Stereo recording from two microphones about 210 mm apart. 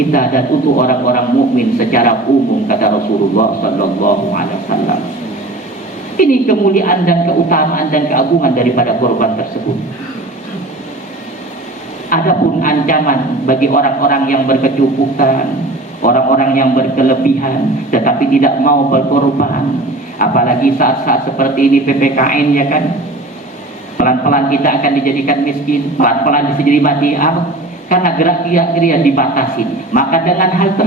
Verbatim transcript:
kita dan untuk orang-orang mukmin secara umum, kata Rasulullah sallallahu alaihi wasallam. Ini kemuliaan dan keutamaan dan keagungan daripada korban tersebut. Adapun ancaman bagi orang-orang yang berkecukupan, orang-orang yang berkelebihan tetapi tidak mau berkorban, apalagi saat-saat seperti ini P P K N, ya kan, pelan-pelan kita akan dijadikan miskin, pelan-pelan bisa jadi mati karena gerak-gerik dibatasi. Maka dengan hal tersebut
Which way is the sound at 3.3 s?
40° left (ahead or behind).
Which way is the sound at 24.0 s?
40° left (ahead or behind).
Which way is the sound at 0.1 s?
40° left (ahead or behind).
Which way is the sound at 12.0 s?
40° left (ahead or behind).